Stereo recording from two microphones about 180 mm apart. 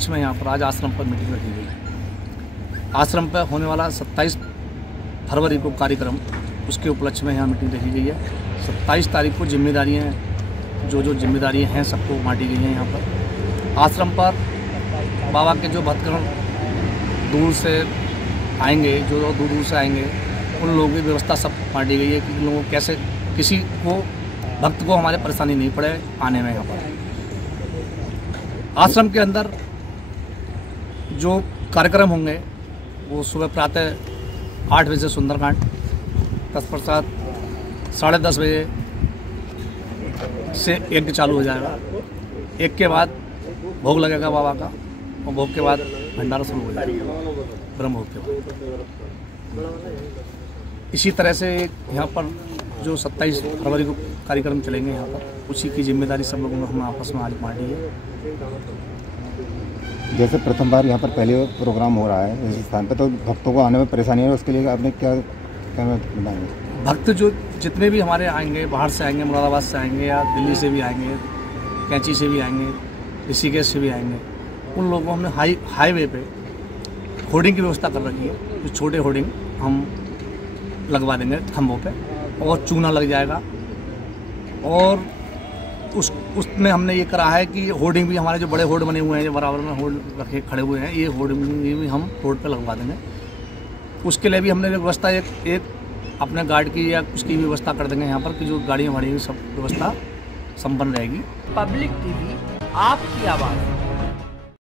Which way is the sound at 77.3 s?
10° left (ahead or behind).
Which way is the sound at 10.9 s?
5° left (ahead or behind).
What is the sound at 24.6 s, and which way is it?
Speech, 5° left (ahead or behind).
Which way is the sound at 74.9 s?
10° left (ahead or behind).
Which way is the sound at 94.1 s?
5° left (ahead or behind).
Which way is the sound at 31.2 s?
5° left (ahead or behind).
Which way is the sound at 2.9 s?
5° left (ahead or behind).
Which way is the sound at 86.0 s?
15° left (ahead or behind).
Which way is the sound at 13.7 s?
5° left (ahead or behind).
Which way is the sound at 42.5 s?
10° left (ahead or behind).